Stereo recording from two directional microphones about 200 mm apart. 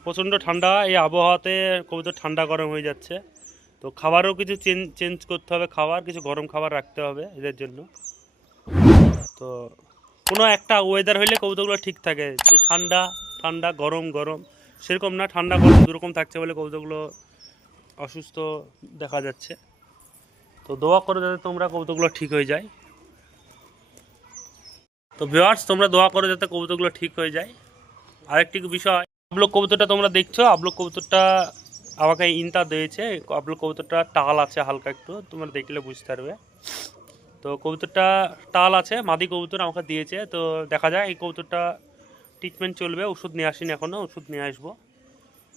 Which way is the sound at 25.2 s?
5° left (ahead or behind).